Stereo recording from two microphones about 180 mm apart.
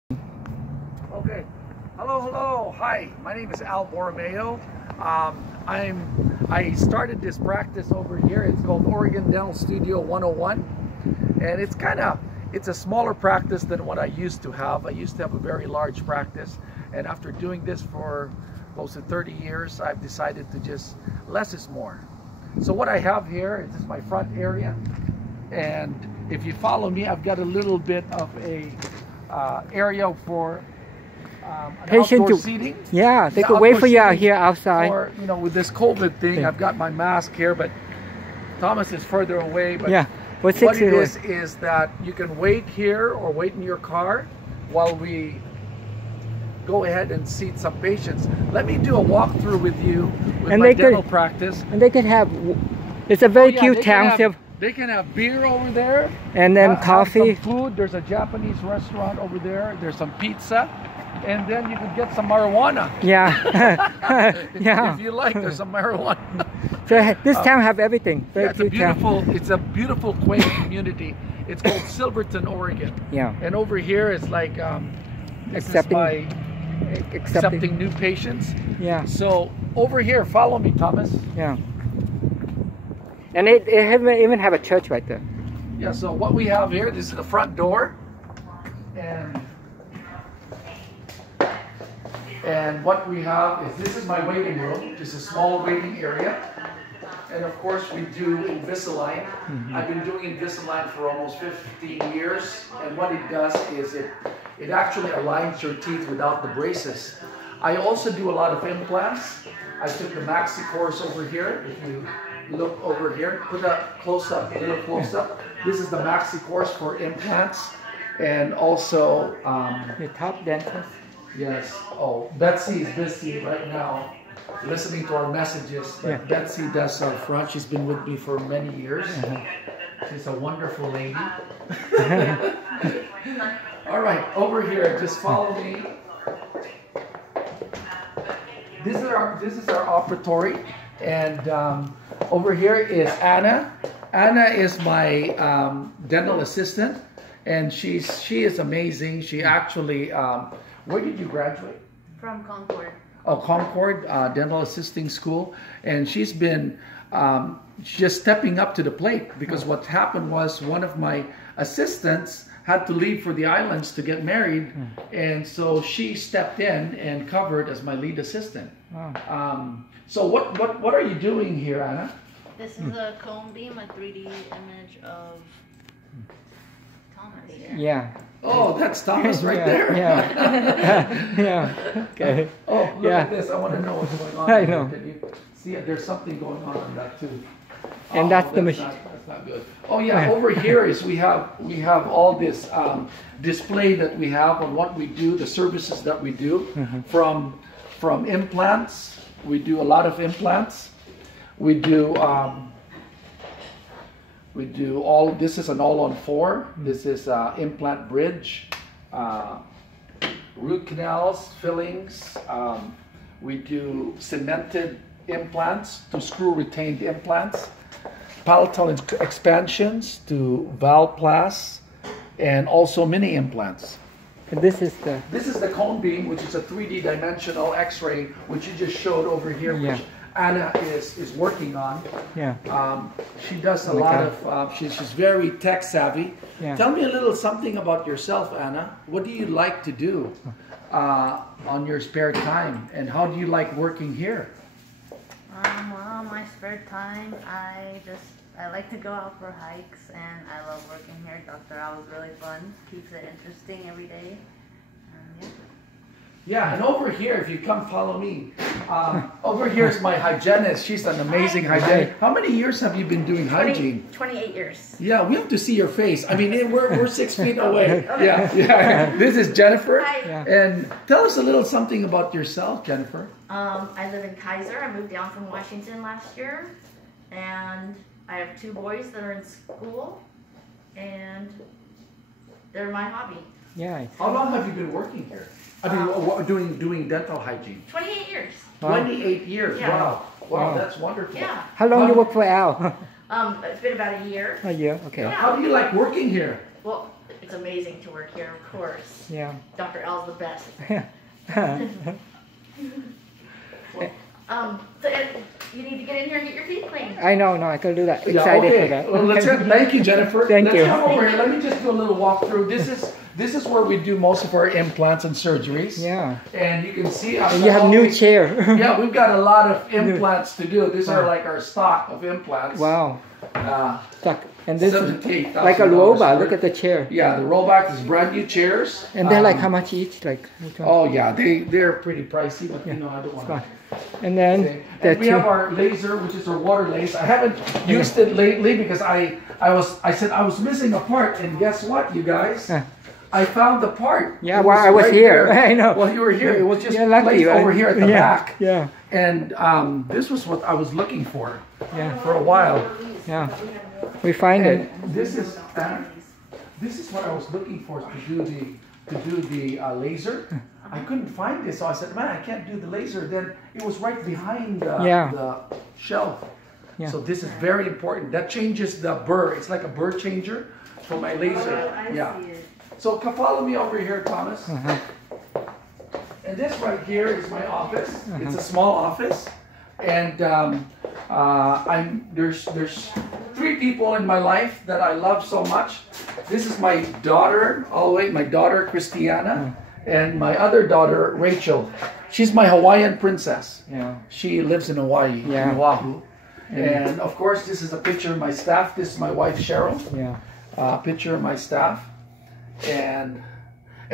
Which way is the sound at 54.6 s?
55° left (ahead or behind).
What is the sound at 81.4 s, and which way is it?
Speech, 10° right (ahead or behind).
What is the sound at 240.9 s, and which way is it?
Speech, 65° left (ahead or behind).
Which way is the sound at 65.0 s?
30° right (ahead or behind).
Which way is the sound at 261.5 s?
50° left (ahead or behind).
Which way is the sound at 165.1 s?
50° left (ahead or behind).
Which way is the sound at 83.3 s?
10° right (ahead or behind).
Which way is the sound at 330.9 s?
55° right (ahead or behind).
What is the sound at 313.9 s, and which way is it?
Speech, 45° left (ahead or behind).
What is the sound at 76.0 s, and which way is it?
Speech, 10° left (ahead or behind).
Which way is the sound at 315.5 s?
30° left (ahead or behind).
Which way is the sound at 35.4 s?
30° right (ahead or behind).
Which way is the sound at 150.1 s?
35° left (ahead or behind).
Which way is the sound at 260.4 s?
20° left (ahead or behind).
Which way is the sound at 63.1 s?
10° right (ahead or behind).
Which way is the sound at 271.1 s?
65° left (ahead or behind).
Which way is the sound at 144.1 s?
65° left (ahead or behind).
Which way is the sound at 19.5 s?
5° left (ahead or behind).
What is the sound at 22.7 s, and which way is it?
Speech, 10° right (ahead or behind).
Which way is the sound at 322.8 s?
15° right (ahead or behind).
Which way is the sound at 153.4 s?
60° left (ahead or behind).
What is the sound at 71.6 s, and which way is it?
Speech, 15° right (ahead or behind).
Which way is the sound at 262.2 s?
70° left (ahead or behind).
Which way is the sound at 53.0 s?
Centre (ahead or behind).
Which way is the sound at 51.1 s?
10° left (ahead or behind).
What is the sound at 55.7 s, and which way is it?
Speech, 35° left (ahead or behind).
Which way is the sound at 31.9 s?
10° right (ahead or behind).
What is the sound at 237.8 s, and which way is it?
Speech, 40° left (ahead or behind).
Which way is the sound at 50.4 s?
Centre (ahead or behind).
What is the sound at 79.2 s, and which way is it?
Speech, 70° right (ahead or behind).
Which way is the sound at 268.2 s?
60° left (ahead or behind).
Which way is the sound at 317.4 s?
20° right (ahead or behind).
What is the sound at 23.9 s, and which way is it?
Speech, 10° right (ahead or behind).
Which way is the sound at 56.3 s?
15° right (ahead or behind).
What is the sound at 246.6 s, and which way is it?
Speech, 15° left (ahead or behind).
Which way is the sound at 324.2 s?
25° right (ahead or behind).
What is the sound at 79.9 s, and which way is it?
Speech, 50° right (ahead or behind).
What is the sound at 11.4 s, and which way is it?
Speech, 5° left (ahead or behind).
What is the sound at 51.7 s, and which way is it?
A man's voice, 20° right (ahead or behind).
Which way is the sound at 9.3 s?
30° right (ahead or behind).